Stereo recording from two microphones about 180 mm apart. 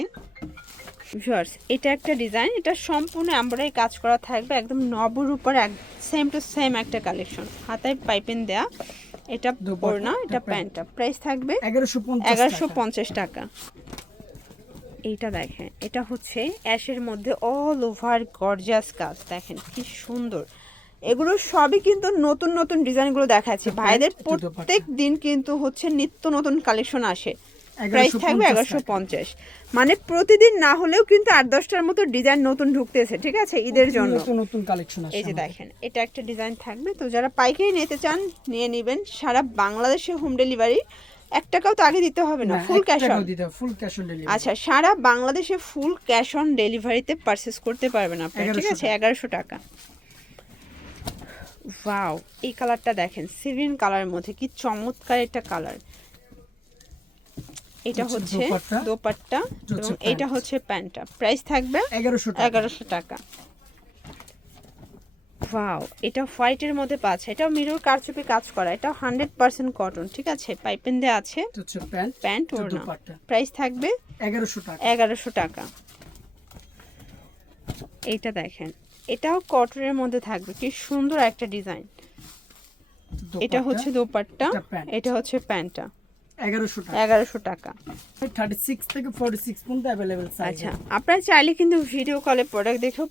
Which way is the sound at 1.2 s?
5° left (ahead or behind).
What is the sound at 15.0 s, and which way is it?
Speech, 10° left (ahead or behind).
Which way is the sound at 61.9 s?
10° left (ahead or behind).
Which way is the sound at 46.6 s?
Centre (ahead or behind).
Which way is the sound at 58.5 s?
15° left (ahead or behind).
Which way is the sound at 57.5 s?
5° left (ahead or behind).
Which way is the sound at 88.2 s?
15° left (ahead or behind).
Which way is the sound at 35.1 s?
Centre (ahead or behind).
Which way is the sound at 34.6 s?
25° left (ahead or behind).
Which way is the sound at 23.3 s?
5° left (ahead or behind).